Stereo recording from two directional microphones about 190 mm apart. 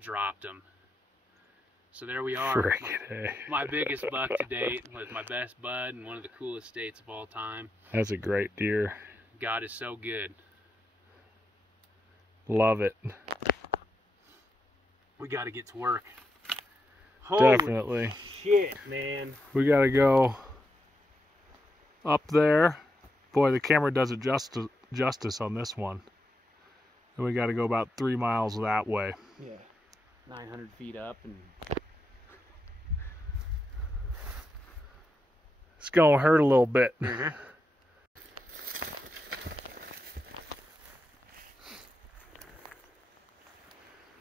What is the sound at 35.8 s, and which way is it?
Speech, 5° right (ahead or behind).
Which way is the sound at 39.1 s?
60° right (ahead or behind).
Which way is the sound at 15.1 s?
15° right (ahead or behind).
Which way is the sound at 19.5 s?
10° right (ahead or behind).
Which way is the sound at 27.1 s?
5° right (ahead or behind).